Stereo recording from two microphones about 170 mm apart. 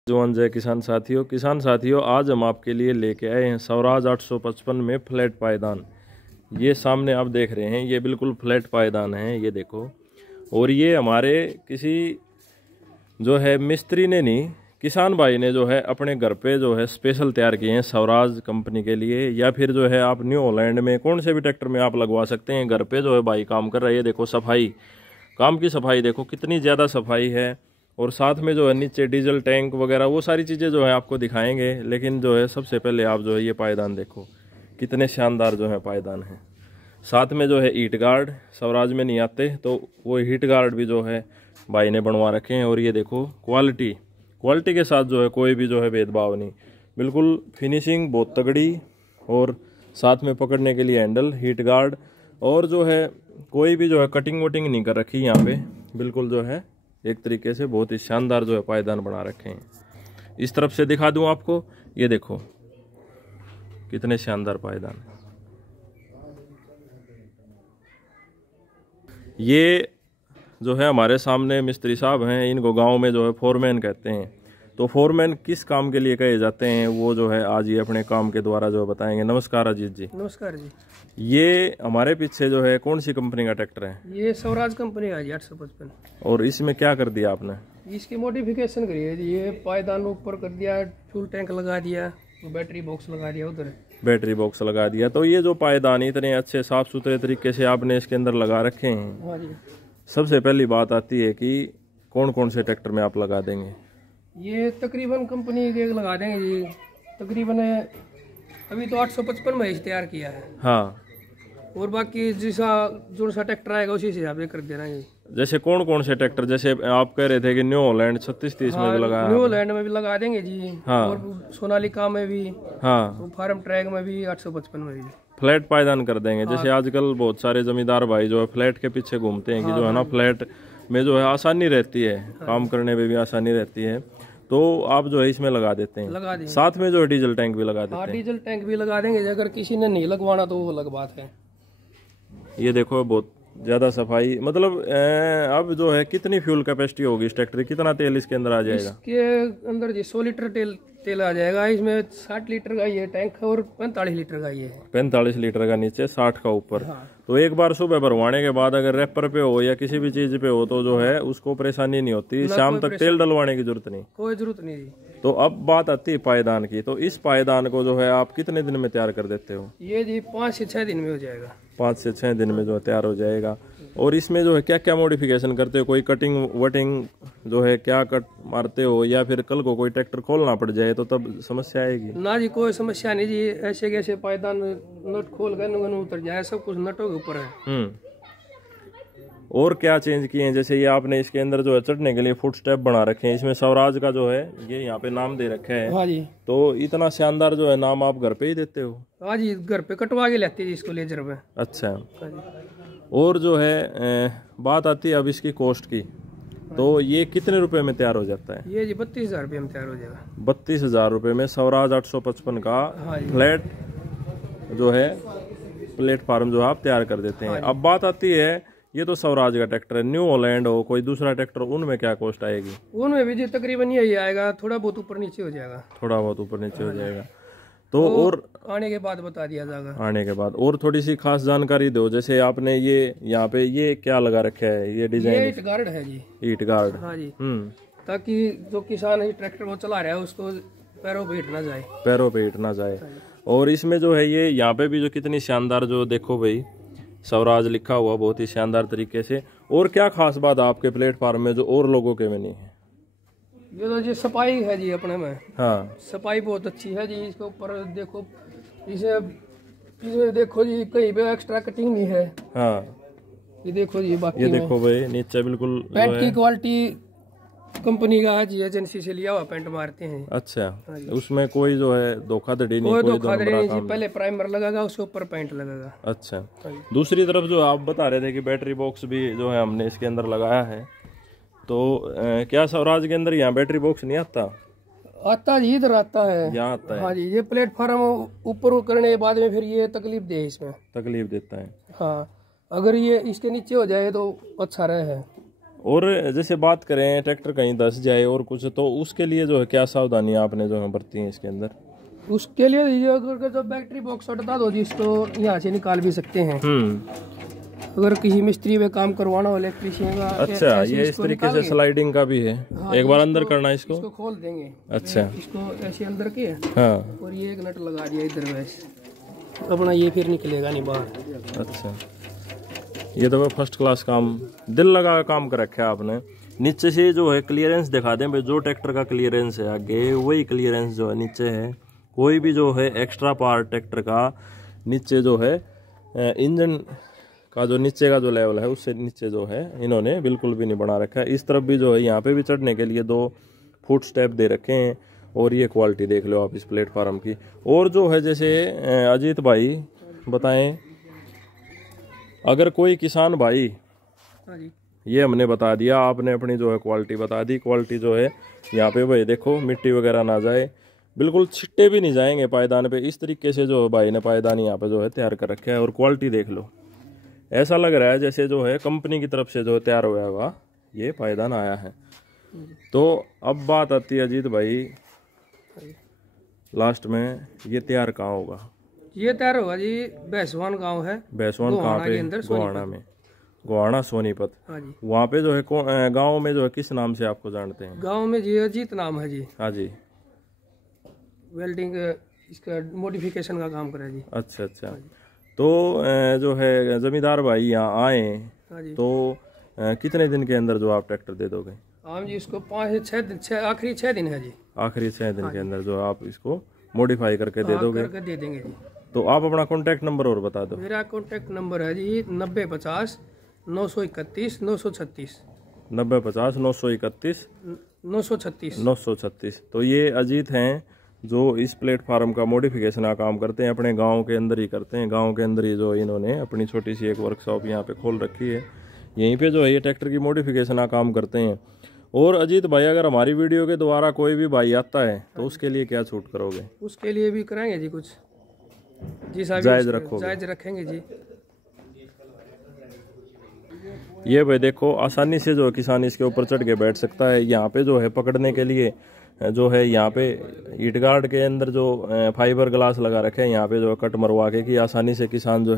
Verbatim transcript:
जवान जय किसान साथियों किसान साथियों आज हम आपके लिए लेके आए हैं स्वराज आठ सौ पचपन में फ्लैट पायदान। ये सामने आप देख रहे हैं, ये बिल्कुल फ्लैट पायदान है, ये देखो। और ये हमारे किसी जो है मिस्त्री ने नहीं, किसान भाई ने जो है अपने घर पे जो है स्पेशल तैयार किए हैं स्वराज कंपनी के लिए। या फिर जो है आप न्यू हॉलैंड में कौन से भी ट्रैक्टर में आप लगवा सकते हैं। घर पे जो है भाई काम कर रहा है। ये देखो सफाई, काम की सफाई देखो कितनी ज़्यादा सफाई है। और साथ में जो है नीचे डीजल टैंक वगैरह वो सारी चीज़ें जो है आपको दिखाएंगे। लेकिन जो है सबसे पहले आप जो है ये पायदान देखो, कितने शानदार जो है पायदान है। साथ में जो है हीट गार्ड, स्वराज में नहीं आते तो वो हीट गार्ड भी जो है भाई ने बनवा रखे हैं। और ये देखो क्वालिटी, क्वालिटी के साथ जो है कोई भी जो है भेदभाव नहीं, बिल्कुल फिनिशिंग बहुत तगड़ी। और साथ में पकड़ने के लिए हैंडल, हीट गार्ड, और जो है कोई भी जो है कटिंग वटिंग नहीं कर रखी यहाँ पे, बिल्कुल जो है एक तरीके से बहुत ही शानदार जो है पायदान बना रखे हैं। इस तरफ से दिखा दूं आपको, ये देखो कितने शानदार पायदान है। ये जो है हमारे सामने मिस्त्री साहब हैं, इनको गांव में जो है फोरमैन कहते हैं। तो फोरमैन किस काम के लिए कहे जाते हैं वो जो है आज ये अपने काम के द्वारा जो बताएंगे। नमस्कार अजीत जी। नमस्कार जी। ये हमारे पीछे जो है कौन सी कंपनी का ट्रैक्टर है? ये स्वराज कंपनी का है आठ सौ पचपन। और इसमें क्या कर दिया आपने? इसकी मॉडिफिकेशन करी है। ये पायदान ऊपर कर दिया, फ्यूल टैंक लगा दिया, बैटरी बॉक्स लगा दिया, उधर बैटरी बॉक्स लगा दिया। तो ये जो पायदान इतने अच्छे साफ सुथरे तरीके से आपने इसके अंदर लगा रखे हैं। हाँ जी। सबसे पहली बात आती है कि कौन कौन से ट्रैक्टर में आप लगा देंगे? ये तकरीबन कंपनी के लगा देंगे जी, तकरीबन अभी तो आठ सौ पचपन में तैयार किया है। हाँ। और बाकी जैसा जो सा ट्रैक्टर आएगा उसी हिसाब से कर देना है। जैसे कौन कौन से ट्रैक्टर, जैसे आप कह रहे थे कि न्यू हॉलैंड छत्तीस तीस हाँ, में भी लगा, न्यू हॉलैंड में भी लगा देंगे जी। हाँ। और सोनालिका में भी, हाँ, फार्म ट्रैक में भी, आठ सौ पचपन में भी फ्लैट पायदान कर देंगे। हाँ। जैसे आजकल बहुत सारे जमींदार भाई जो है फ्लैट के पीछे घूमते हैं कि हाँ, जो है ना फ्लैट में जो है आसानी रहती है, हाँ, काम करने में भी आसानी रहती है, तो आप जो है इसमें लगा देते हैं। लगा देंगे। साथ में जो है डीजल टैंक भी लगा देते हैं। डीजल टैंक भी लगा देंगे, अगर किसी ने नहीं लगवाना तो वो अलग बात है। ये देखो बहुत ज्यादा सफाई, मतलब अब जो है कितनी फ्यूल कैपेसिटी होगी इस ट्रैक्टर, कितना तेल इसके अंदर आ जाएगा? इसके अंदर जी सौ लीटर तेल तेल आ जाएगा। इसमें साठ लीटर का ये टैंक है और पैंतालीस लीटर का ये है। पैंतालीस लीटर का नीचे, साठ का ऊपर। हाँ। तो एक बार सुबह भरवाने के बाद अगर रैपर पे हो या किसी भी चीज पे हो तो जो है उसको परेशानी नहीं होती, शाम तक तेल डलवाने की जरूरत नहीं, कोई जरूरत नहीं। तो अब बात आती है पायदान की। तो इस पायदान को जो है आप कितने दिन में तैयार कर देते हो? ये जी पाँच से छह दिन में हो जाएगा। पाँच से छह दिन में जो है तैयार हो जाएगा। और इसमें जो है क्या क्या मॉडिफिकेशन करते हो? कोई कटिंग वटिंग जो है क्या कट मारते हो, या फिर कल को कोई ट्रैक्टर खोलना पड़ जाए तो तब समस्या आएगी? ना जी कोई समस्या नहीं जी, ऐसे कैसे पायदान नट खोल कर उतर जाए, सब कुछ नटों के ऊपर है। हम्म। और क्या चेंज किए हैं? जैसे ये आपने इसके अंदर जो है चढ़ने के लिए फुट स्टेप बना रखे हैं, इसमें स्वराज का जो है ये यहाँ पे नाम दे रखा है। हाँ जी। तो इतना शानदार जो है नाम आप घर पे ही देते हो? हाँ जी, घर पे कटवा के लेते हैं इसको लेजर में। अच्छा। हाँ जी। और जो है बात आती है अब इसकी कॉस्ट की, तो ये कितने रुपए में तैयार हो जाता है? ये जी बत्तीस हजार रुपये में तैयार हो जाएगा। बत्तीस हजार रुपये में स्वराज आठ सौ पचपन का हाँ फ्लैट जो है प्लेटफार्म जो है आप तैयार कर देते हैं। हाँ। अब बात आती है, ये तो स्वराज का ट्रैक्टर है, न्यू हॉलैंड हो कोई दूसरा ट्रैक्टर, उनमें क्या कॉस्ट आएगी? उनमें भी जी तकरीबन यही आएगा, थोड़ा बहुत ऊपर नीचे हो जाएगा। थोड़ा बहुत ऊपर नीचे हो जाएगा। तो, तो और आने के बाद बता दिया जाएगा। आने के बाद और थोड़ी सी खास जानकारी दो। जैसे आपने ये यहाँ पे ये क्या लगा रखा है? ये डिजाइन हीट गार्ड है जी। Heat guard. हाँ जी। हम्म। ताकि जो किसान ट्रैक्टर वो चला रहा है उसको पैरों पे हिट ना जाए, पैरों पे हिट ना जाए। और इसमें जो है ये यहाँ पे भी जो कितनी शानदार जो देखो भाई स्वराज लिखा हुआ बहुत ही शानदार तरीके से। और क्या खास बात आपके प्लेटफार्म में जो और लोगों के में नहीं है? ये तो जी सफाई है जी अपने में। हाँ सफाई बहुत अच्छी है जी। इसके ऊपर देखो इसे इसे देखो जी कहीं पे एक्स्ट्रा कटिंग नहीं है। हाँ ये देखो जी बाकी ये देखो भाई नीचे बिल्कुल पेंट की क्वालिटी कंपनी का है जी, एजेंसी से लिया हुआ पेंट मारते हैं। अच्छा उसमें कोई जो है धोखाधड़ी नहीं, कोई धोखाधड़ी नहीं जी। पहले प्राइमर लगेगा उसके ऊपर पेंट लगेगा। अच्छा दूसरी तरफ जो आप बता रहे थे कि बैटरी बॉक्स भी जो है हमने इसके अंदर लगाया है, तो ए, क्या स्वराज के अंदर यहाँ बैटरी बॉक्स नहीं आता? आता जी इधर आता है, यहाँ आता है। हाँ जी ये प्लेटफॉर्म ऊपर करने के बाद में फिर ये तकलीफ दे इसमें तकलीफ देता है। हाँ अगर ये इसके नीचे हो जाए तो अच्छा रहे। और जैसे बात करें ट्रैक्टर कहीं धस जाए और कुछ, तो उसके लिए जो है क्या सावधानी आपने जो है बरती है इसके अंदर? उसके लिए अगर जो बैटरी बॉक्स हटता दो जी इसको यहाँ से निकाल भी सकते हैं। अगर किसी मिस्त्री में काम करवाना हो इलेक्ट्रीशियन का। अच्छा ये इस तरीके से स्लाइडिंग का भी है। हाँ, एक बार अंदर करना इसको इसको खोल देंगे। अच्छा इसको ऐसे अंदर के। हाँ और ये एक नट लगा दिया इधर वैसे अपना, ये फिर निकलेगा नहीं बाहर। अच्छा ये तो फर्स्ट क्लास काम दिल लगा काम कर रखा है आपने। नीचे से जो है क्लियरेंस दिखा दें भाई, जो ट्रैक्टर का क्लियरेंस है आगे वही क्लियरेंस जो है नीचे है। कोई भी जो है एक्स्ट्रा पार्ट ट्रैक्टर का नीचे जो है इंजन का जो नीचे का जो लेवल है उससे नीचे जो है इन्होंने बिल्कुल भी नहीं बना रखा है। इस तरफ भी जो है यहाँ पे भी चढ़ने के लिए दो फुट स्टेप दे रखे हैं। और ये क्वालिटी देख लो आप इस प्लेटफार्म की। और जो है जैसे अजीत भाई बताएं, अगर कोई किसान भाई, ये हमने बता दिया, आपने अपनी जो है क्वालिटी बता दी। क्वालिटी जो है यहाँ पे भाई देखो मिट्टी वगैरह ना जाए, बिल्कुल छिट्टे भी नहीं जाएंगे पायदान पे। इस तरीके से जो भाई ने पायदान यहाँ पे जो है तैयार कर रखा है। और क्वालिटी देख लो, ऐसा लग रहा है जैसे जो है कंपनी की तरफ से जो तैयार हुआ हुआ ये पायदान आया है। तो अब बात आती है अजीत भाई लास्ट में, ये तैयार कहाँ होगा? ये तैयार होगा जी बैसवान गांव है। बैसवान कहाँ पे? गोहाना में, गोहाना सोनीपत। हाँ जी वहाँ पे जो है गांव में जो है किस नाम से आपको जानते हैं? गांव में जी अजीत नाम है जी। हाँ जी वेल्डिंग इसका मॉडिफिकेशन का काम करे जी। अच्छा अच्छा तो जो है जमींदार भाई यहाँ आए तो कितने दिन के अंदर जो आप ट्रैक्टर दे दोगे? हम जी इसको पाँच से छः दिन, छः आखिरी छः दिन है जी। आखिरी छः दिन के अंदर जो आप इसको मॉडिफाई करके दे दोगे? करके दे देंगे जी। तो आप अपना कॉन्टैक्ट नंबर और बता दो। मेरा कॉन्टैक्ट नंबर है जी नब्बे पचास नौ सौ इकतीस नौ सौ छत्तीस। नब्बे पचास नौ सौ इकतीस नौ सौ छत्तीस नौ सौ छत्तीस। तो ये अजीत हैं जो इस प्लेटफार्म का मॉडिफिकेशन का काम करते हैं, अपने गांव के अंदर ही करते हैं। गांव के अंदर ही जो इन्होंने अपनी छोटी सी एक वर्कशॉप यहाँ पे खोल रखी है। यहीं पे जो है ये ट्रैक्टर की मॉडिफिकेशन का काम करते हैं। और अजीत भाई अगर हमारी वीडियो के द्वारा कोई भी भाई आता है तो उसके लिए क्या छूट करोगे? उसके लिए भी कराएंगे जी कुछ जी साहब, जायज रखो, जायज रखेंगे जी। ये भाई देखो आसानी से जो किसान इसके ऊपर चढ़ के बैठ सकता है। यहाँ पे जो है पकड़ने के लिए जो है यहाँ पे ईट गार्ड के अंदर जो फाइबर ग्लास लगा रखे हैं, यहाँ पे जो कट मरवा के कि आसानी से किसान जो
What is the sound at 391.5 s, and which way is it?
Speech, centre (ahead or behind).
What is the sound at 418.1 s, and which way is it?
Speech, centre (ahead or behind).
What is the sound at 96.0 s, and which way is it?
A man's voice, 10° left (ahead or behind).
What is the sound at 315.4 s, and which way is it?
Speech, 10° right (ahead or behind).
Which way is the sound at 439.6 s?
20° left (ahead or behind).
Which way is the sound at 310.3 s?
15° left (ahead or behind).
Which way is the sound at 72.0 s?
10° left (ahead or behind).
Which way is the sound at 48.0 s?
15° left (ahead or behind).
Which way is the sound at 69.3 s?
Centre (ahead or behind).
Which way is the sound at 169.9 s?
Centre (ahead or behind).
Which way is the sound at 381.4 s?
15° left (ahead or behind).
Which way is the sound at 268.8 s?
10° right (ahead or behind).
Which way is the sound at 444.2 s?
5° left (ahead or behind).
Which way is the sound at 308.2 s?
20° right (ahead or behind).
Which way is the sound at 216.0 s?
20° left (ahead or behind).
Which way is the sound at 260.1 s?
5° right (ahead or behind).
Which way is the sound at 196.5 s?
20° left (ahead or behind).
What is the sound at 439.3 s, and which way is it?
Speech, centre (ahead or behind).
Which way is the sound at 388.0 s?
Centre (ahead or behind).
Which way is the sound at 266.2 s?
25° right (ahead or behind).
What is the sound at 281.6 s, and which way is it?
Speech, centre (ahead or behind).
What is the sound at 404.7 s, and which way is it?
Speech, 15° left (ahead or behind).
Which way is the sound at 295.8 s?
15° left (ahead or behind).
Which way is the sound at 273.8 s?
Centre (ahead or behind).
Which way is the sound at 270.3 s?
25° left (ahead or behind).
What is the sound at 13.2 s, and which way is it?
Speech, 10° left (ahead or behind).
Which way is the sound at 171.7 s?
15° left (ahead or behind).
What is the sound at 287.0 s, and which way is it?
Speech, 10° right (ahead or behind).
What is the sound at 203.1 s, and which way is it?
Speech, 25° left (ahead or behind).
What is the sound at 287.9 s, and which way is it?
Speech, 20° right (ahead or behind).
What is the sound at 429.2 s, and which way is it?
Speech, 35° left (ahead or behind).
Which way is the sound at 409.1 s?
15° left (ahead or behind).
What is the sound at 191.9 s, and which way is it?
Speech, 15° left (ahead or behind).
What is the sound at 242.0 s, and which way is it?
Speech, 20° left (ahead or behind).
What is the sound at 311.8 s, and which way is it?
Speech, 20° left (ahead or behind).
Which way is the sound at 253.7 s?
10° right (ahead or behind).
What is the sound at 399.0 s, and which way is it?
Speech, 20° left (ahead or behind).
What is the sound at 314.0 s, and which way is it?
Speech, 15° right (ahead or behind).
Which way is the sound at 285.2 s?
50° right (ahead or behind).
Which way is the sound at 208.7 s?
Centre (ahead or behind).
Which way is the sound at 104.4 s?
5° right (ahead or behind).